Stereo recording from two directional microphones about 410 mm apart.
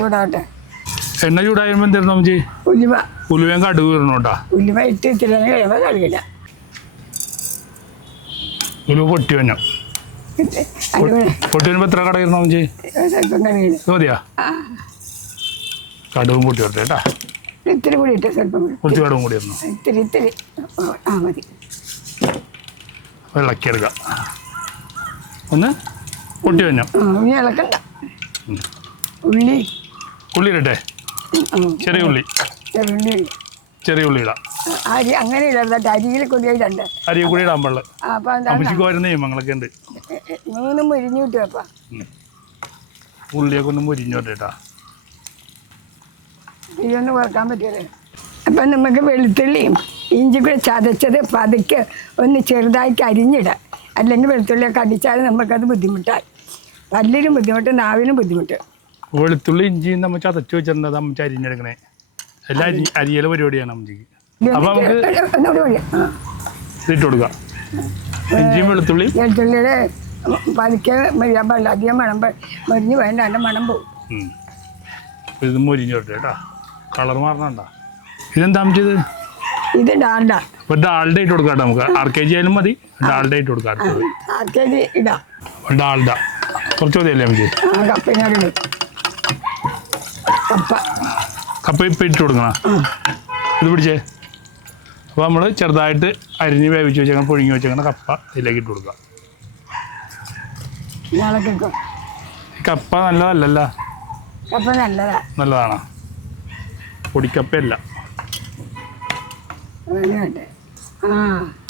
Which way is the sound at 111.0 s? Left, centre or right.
Right.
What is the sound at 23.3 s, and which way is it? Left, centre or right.
Speech, left.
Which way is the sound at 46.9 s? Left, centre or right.
Right.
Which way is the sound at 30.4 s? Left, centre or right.
Left.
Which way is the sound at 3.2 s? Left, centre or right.
Left.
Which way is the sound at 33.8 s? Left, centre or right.
Left.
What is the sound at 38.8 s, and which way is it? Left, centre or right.
Speech, left.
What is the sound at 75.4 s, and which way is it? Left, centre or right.
Speech, left.